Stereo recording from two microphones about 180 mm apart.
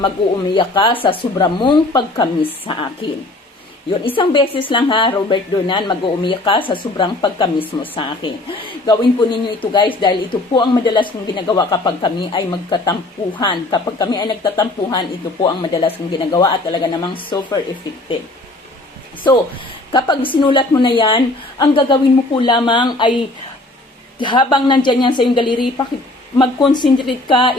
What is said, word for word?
Mag-uumiyak ka sa sobra mong pagkamis sa akin. Yun, isang beses lang ha, Robert Dornan, mag-uumiyak ka sa sobrang pagkamis mo sa akin. Gawin po ninyo ito guys, dahil ito po ang madalas kong ginagawa kapag kami ay magkatampuhan. Kapag kami ay nagtatampuhan, ito po ang madalas kong ginagawa at talaga namang super effective. So, kapag sinulat mo na yan, ang gagawin mo po lamang ay habang nandyan yan sa iyong gallery, mag-concentrate ka,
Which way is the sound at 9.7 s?
25° left (ahead or behind).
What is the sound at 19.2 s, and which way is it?
A woman's voice, 30° left (ahead or behind).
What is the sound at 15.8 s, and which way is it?
A woman's voice, 15° left (ahead or behind).